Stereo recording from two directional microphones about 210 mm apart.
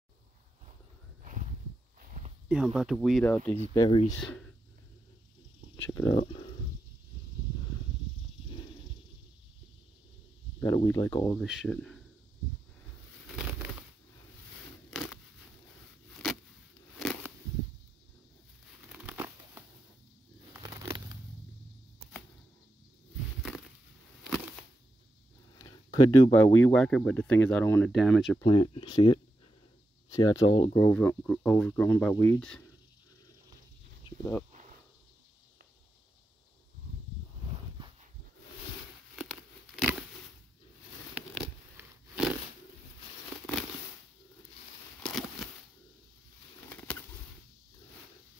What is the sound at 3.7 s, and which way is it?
Speech, 20° left (ahead or behind).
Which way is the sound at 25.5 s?
15° left (ahead or behind).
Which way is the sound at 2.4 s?
5° right (ahead or behind).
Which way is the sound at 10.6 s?
15° left (ahead or behind).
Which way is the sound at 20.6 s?
15° right (ahead or behind).